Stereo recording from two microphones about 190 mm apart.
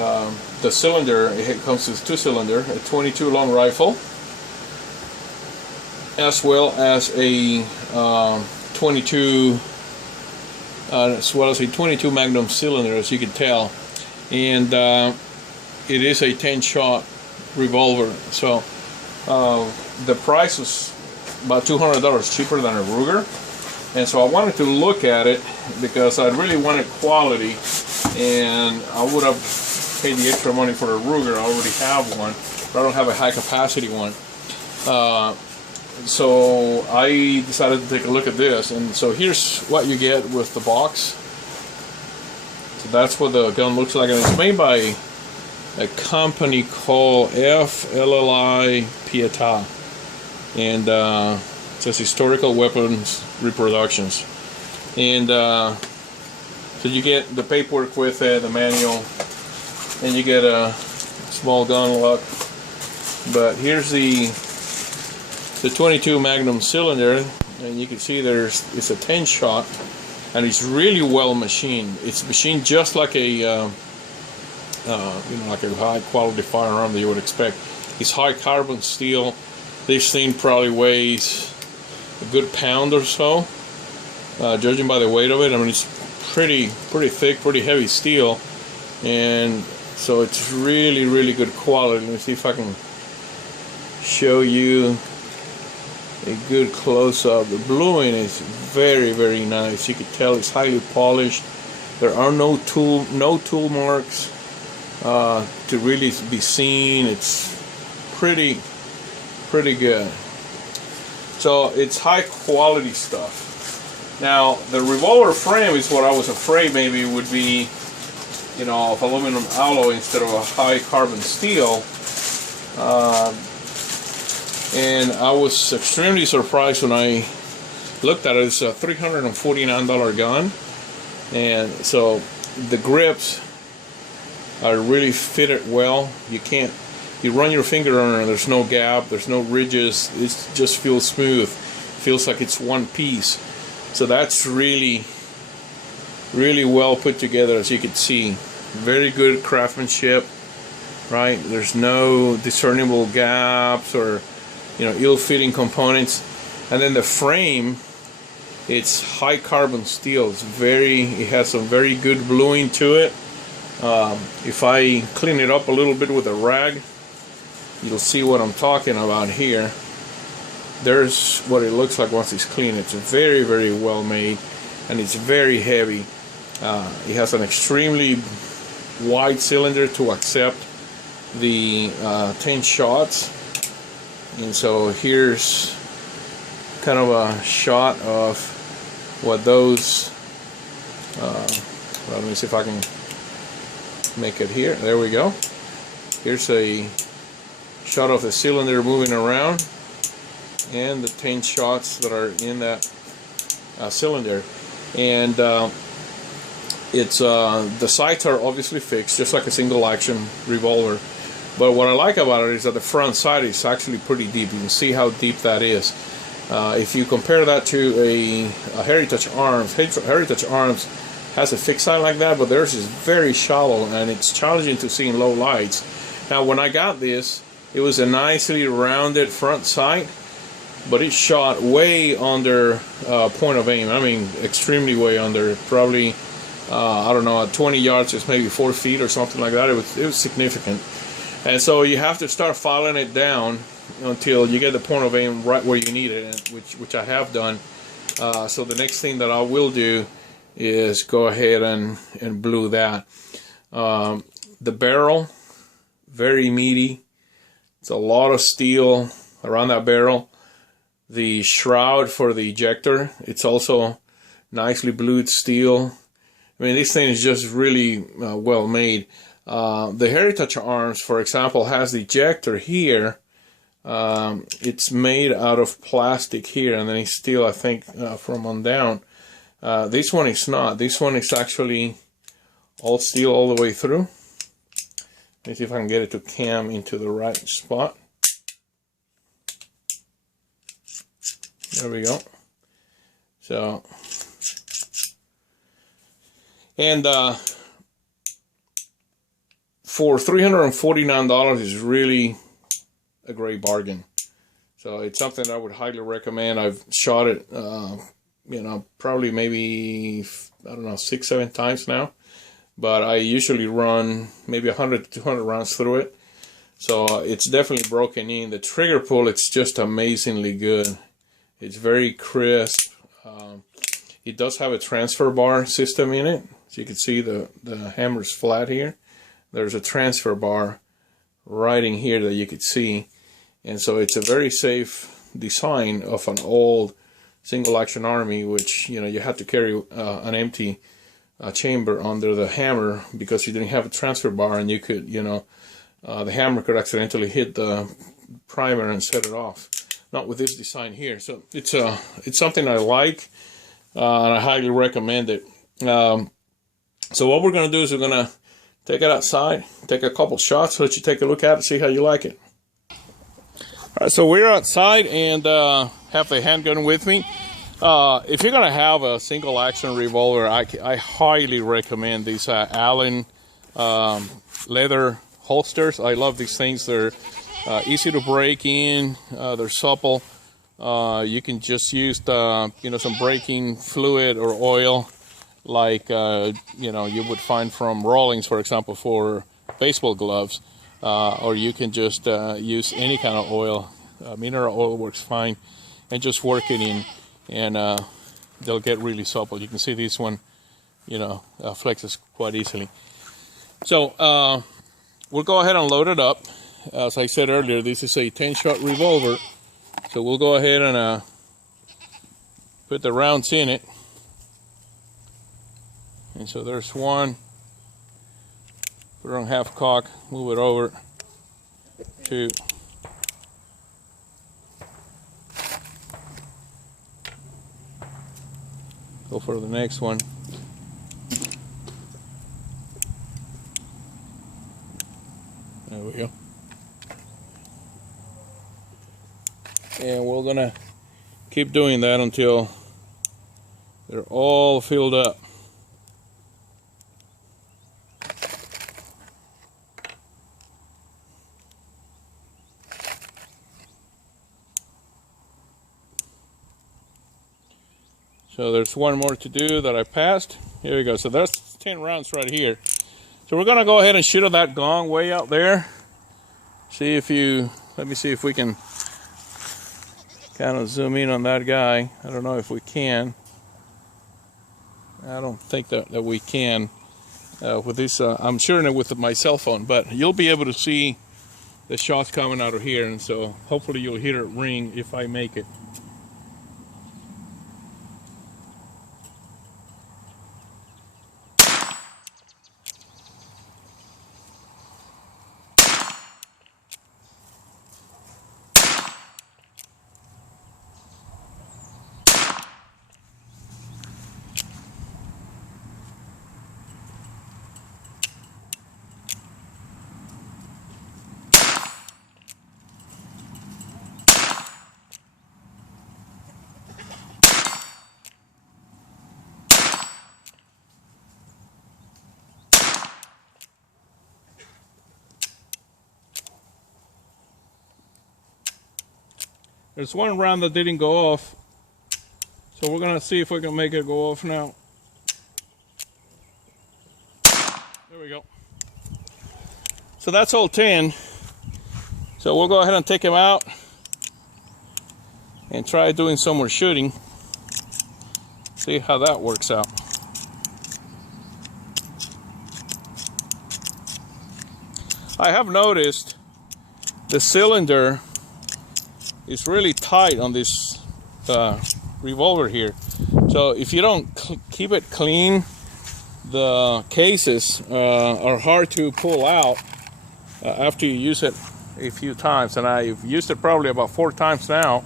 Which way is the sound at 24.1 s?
20° left (ahead or behind).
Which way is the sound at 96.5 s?
15° left (ahead or behind).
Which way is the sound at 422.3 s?
30° right (ahead or behind).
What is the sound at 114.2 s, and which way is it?
Speech, 20° left (ahead or behind).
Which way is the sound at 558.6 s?
15° left (ahead or behind).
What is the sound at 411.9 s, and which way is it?
Goat, 45° right (ahead or behind).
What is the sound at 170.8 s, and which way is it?
Speech, 15° left (ahead or behind).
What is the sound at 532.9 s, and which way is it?
Speech, 45° left (ahead or behind).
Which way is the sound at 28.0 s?
Centre (ahead or behind).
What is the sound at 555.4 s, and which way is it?
Speech, 30° left (ahead or behind).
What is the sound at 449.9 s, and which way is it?
Tick, 45° right (ahead or behind).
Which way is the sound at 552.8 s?
15° left (ahead or behind).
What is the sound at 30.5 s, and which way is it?
Speech, 25° left (ahead or behind).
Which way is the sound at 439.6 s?
50° right (ahead or behind).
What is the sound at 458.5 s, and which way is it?
Speech, 30° right (ahead or behind).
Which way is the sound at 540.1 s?
40° left (ahead or behind).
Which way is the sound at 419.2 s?
25° right (ahead or behind).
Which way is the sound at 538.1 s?
45° left (ahead or behind).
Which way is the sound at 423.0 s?
25° left (ahead or behind).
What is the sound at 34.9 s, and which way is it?
Speech, 35° left (ahead or behind).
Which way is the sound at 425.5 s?
50° right (ahead or behind).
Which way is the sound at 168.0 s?
20° left (ahead or behind).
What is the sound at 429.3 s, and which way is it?
Speech, 30° right (ahead or behind).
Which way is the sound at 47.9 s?
35° left (ahead or behind).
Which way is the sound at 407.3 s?
35° right (ahead or behind).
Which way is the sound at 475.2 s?
20° left (ahead or behind).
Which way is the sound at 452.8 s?
50° right (ahead or behind).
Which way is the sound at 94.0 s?
15° left (ahead or behind).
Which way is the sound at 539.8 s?
30° left (ahead or behind).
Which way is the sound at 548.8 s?
30° left (ahead or behind).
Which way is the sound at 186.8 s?
15° left (ahead or behind).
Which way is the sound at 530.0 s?
40° left (ahead or behind).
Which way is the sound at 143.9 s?
20° left (ahead or behind).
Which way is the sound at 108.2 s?
20° left (ahead or behind).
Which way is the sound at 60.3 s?
20° left (ahead or behind).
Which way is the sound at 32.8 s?
25° left (ahead or behind).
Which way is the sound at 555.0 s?
15° left (ahead or behind).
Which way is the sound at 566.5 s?
30° right (ahead or behind).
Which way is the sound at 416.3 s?
25° right (ahead or behind).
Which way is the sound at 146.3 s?
20° left (ahead or behind).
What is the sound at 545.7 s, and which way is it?
Speech, 30° left (ahead or behind).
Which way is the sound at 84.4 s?
30° left (ahead or behind).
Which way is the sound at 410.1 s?
30° right (ahead or behind).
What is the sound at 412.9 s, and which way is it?
Speech, 25° right (ahead or behind).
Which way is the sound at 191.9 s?
20° left (ahead or behind).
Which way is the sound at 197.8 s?
20° left (ahead or behind).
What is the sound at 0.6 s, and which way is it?
Speech, 30° left (ahead or behind).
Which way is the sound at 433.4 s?
40° right (ahead or behind).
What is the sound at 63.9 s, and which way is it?
Speech, 15° left (ahead or behind).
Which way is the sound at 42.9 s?
30° left (ahead or behind).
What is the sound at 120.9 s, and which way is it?
Speech, 20° left (ahead or behind).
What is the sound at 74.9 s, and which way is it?
Speech, 25° left (ahead or behind).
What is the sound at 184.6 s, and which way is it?
Speech, 20° left (ahead or behind).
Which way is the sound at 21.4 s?
25° left (ahead or behind).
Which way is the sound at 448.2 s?
50° right (ahead or behind).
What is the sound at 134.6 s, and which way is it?
Speech, 20° left (ahead or behind).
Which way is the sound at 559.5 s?
30° left (ahead or behind).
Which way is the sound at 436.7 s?
50° right (ahead or behind).